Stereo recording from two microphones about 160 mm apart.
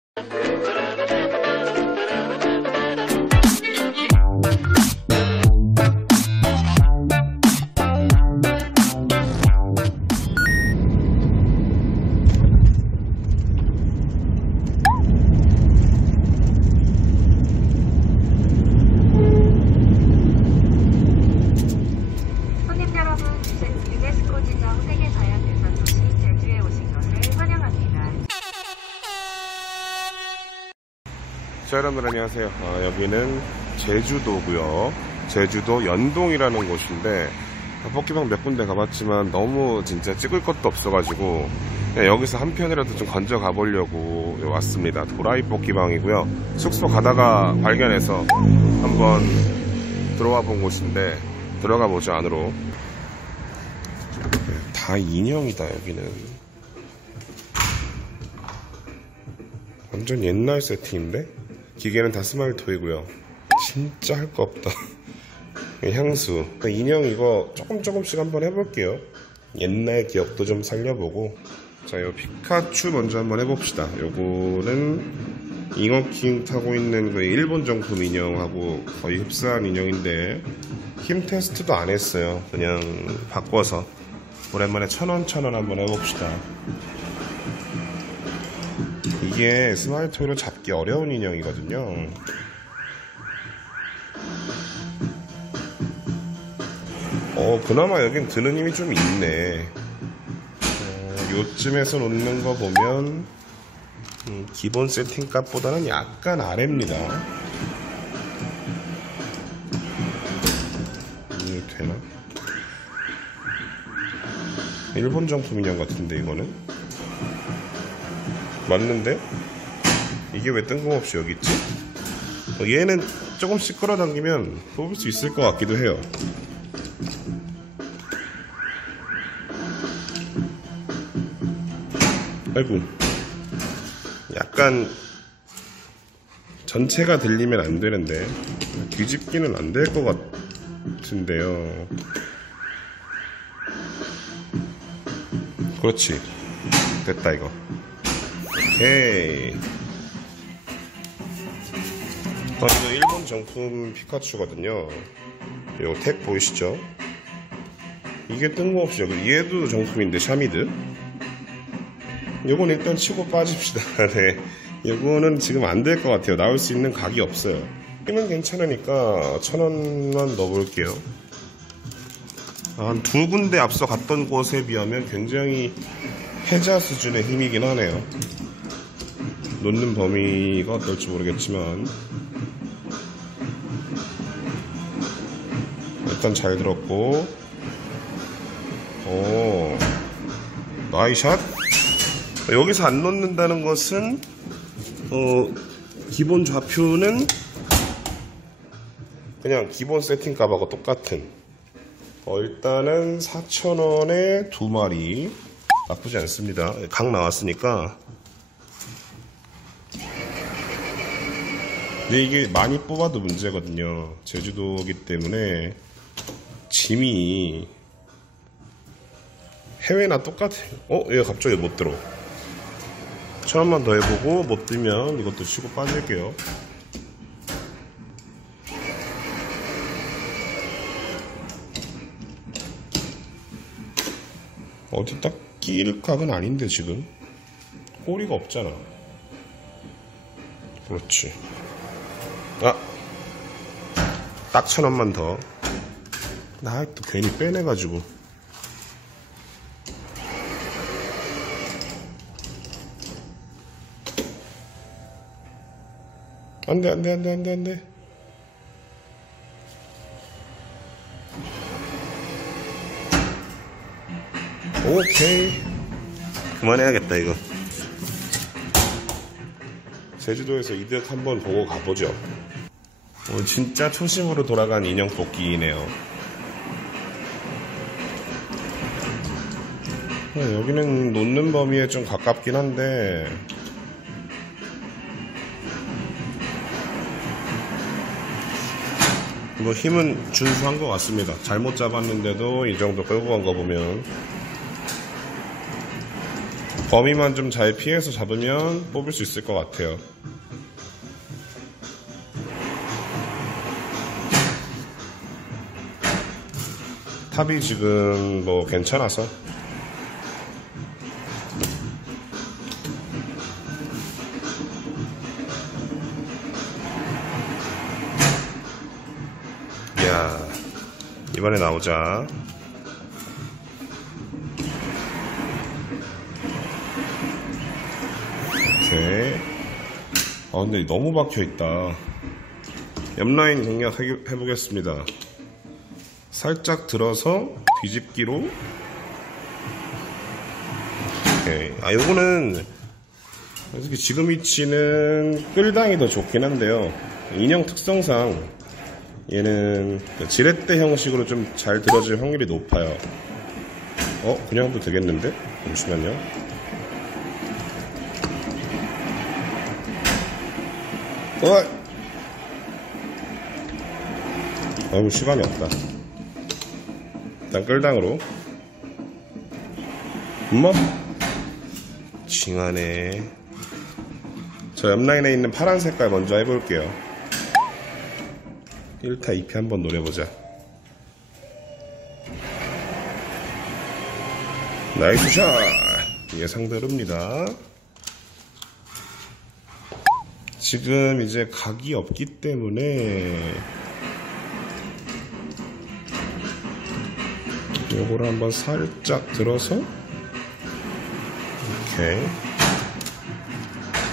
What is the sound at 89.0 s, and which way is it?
A man's voice, 30° left (ahead or behind).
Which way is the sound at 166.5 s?
30° left (ahead or behind).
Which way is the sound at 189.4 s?
20° left (ahead or behind).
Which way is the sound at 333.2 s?
25° left (ahead or behind).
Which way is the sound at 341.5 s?
10° left (ahead or behind).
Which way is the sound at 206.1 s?
20° left (ahead or behind).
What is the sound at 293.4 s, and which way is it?
Speech, 35° left (ahead or behind).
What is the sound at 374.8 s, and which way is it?
Speech, 25° left (ahead or behind).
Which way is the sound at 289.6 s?
Centre (ahead or behind).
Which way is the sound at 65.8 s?
10° left (ahead or behind).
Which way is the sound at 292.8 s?
25° left (ahead or behind).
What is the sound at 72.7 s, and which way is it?
A man's voice, 20° left (ahead or behind).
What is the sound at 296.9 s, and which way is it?
Speech, 35° left (ahead or behind).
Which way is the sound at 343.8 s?
40° left (ahead or behind).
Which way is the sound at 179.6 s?
30° left (ahead or behind).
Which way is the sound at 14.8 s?
Centre (ahead or behind).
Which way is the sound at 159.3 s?
15° left (ahead or behind).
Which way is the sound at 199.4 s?
20° left (ahead or behind).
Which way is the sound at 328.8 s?
25° left (ahead or behind).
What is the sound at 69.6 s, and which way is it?
A man's voice, 30° left (ahead or behind).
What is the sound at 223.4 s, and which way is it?
Speech, 10° left (ahead or behind).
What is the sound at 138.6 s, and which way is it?
Speech, 10° left (ahead or behind).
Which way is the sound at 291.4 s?
25° left (ahead or behind).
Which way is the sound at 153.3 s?
30° left (ahead or behind).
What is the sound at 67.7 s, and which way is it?
Speech, 15° left (ahead or behind).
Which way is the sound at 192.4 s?
15° left (ahead or behind).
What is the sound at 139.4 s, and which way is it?
Speech, 15° left (ahead or behind).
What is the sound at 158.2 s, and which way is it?
Speech, 30° left (ahead or behind).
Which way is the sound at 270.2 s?
25° left (ahead or behind).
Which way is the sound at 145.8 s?
25° left (ahead or behind).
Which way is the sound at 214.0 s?
30° left (ahead or behind).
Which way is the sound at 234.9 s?
35° left (ahead or behind).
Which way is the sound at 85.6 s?
45° left (ahead or behind).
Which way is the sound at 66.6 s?
20° left (ahead or behind).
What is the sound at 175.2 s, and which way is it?
A man's voice, 35° left (ahead or behind).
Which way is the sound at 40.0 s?
15° left (ahead or behind).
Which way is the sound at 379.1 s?
20° left (ahead or behind).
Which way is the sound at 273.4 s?
15° left (ahead or behind).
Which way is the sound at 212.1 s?
30° left (ahead or behind).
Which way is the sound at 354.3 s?
20° left (ahead or behind).